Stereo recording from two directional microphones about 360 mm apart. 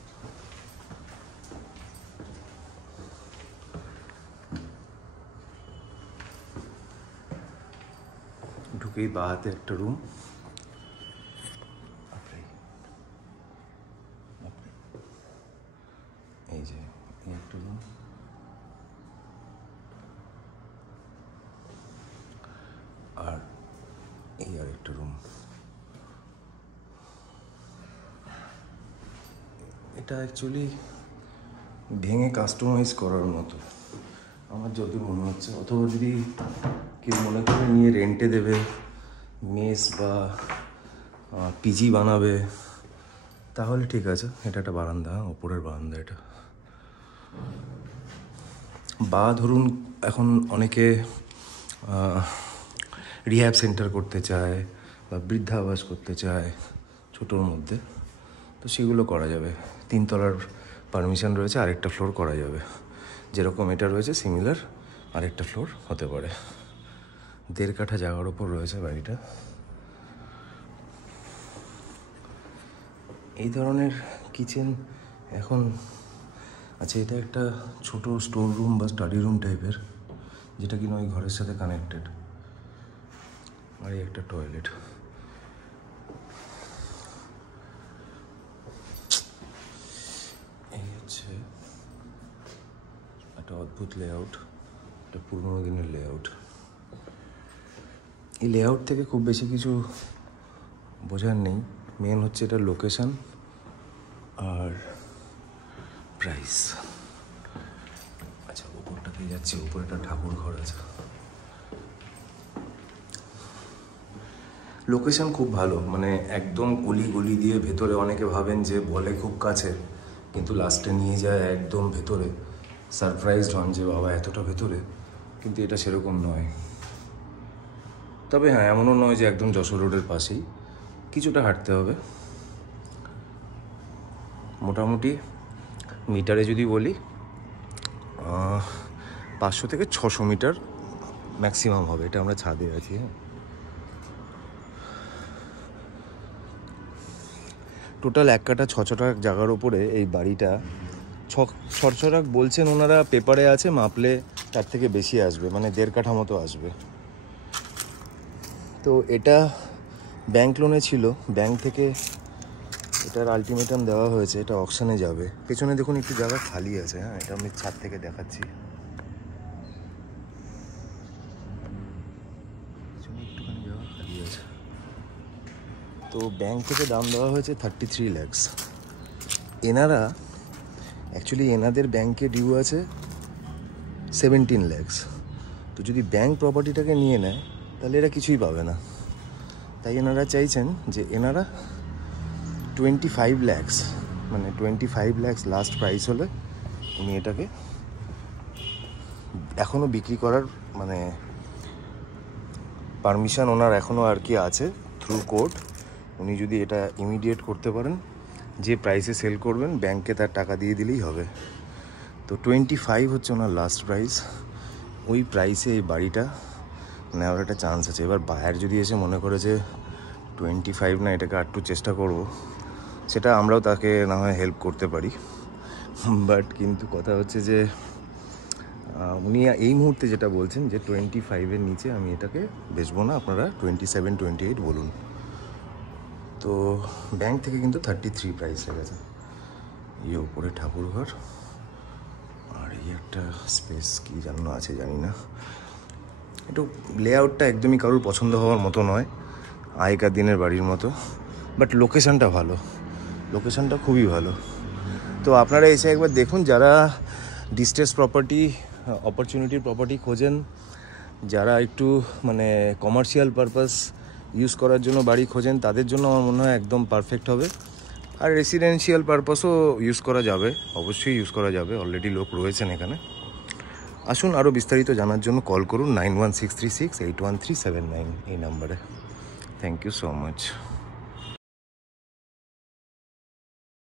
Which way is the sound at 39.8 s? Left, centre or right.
Centre.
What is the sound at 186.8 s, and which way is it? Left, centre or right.
Speech, right.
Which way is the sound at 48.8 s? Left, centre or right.
Centre.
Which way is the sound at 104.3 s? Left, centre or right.
Centre.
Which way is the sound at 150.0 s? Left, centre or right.
Right.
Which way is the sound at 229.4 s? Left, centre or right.
Right.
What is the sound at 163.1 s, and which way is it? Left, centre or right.
Speech, centre.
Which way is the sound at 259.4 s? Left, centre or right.
Right.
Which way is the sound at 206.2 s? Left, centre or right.
Centre.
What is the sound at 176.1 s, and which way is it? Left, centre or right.
Speech, centre.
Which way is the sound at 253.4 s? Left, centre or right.
Centre.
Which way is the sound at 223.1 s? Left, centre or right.
Centre.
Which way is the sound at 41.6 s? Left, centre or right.
Centre.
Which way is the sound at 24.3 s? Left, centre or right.
Centre.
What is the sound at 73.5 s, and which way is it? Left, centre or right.
Speech, centre.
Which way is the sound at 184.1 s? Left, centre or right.
Centre.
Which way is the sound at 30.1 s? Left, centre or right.
Centre.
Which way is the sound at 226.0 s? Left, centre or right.
Right.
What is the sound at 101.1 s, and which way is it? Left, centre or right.
Speech, centre.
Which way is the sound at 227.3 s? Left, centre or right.
Right.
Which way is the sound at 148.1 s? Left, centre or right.
Centre.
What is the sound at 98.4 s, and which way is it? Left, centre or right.
Speech, right.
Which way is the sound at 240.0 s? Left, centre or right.
Centre.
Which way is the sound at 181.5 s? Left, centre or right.
Right.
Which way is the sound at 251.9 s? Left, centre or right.
Right.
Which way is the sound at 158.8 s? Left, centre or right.
Right.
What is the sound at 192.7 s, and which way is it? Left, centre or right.
Speech, centre.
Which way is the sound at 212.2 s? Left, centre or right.
Centre.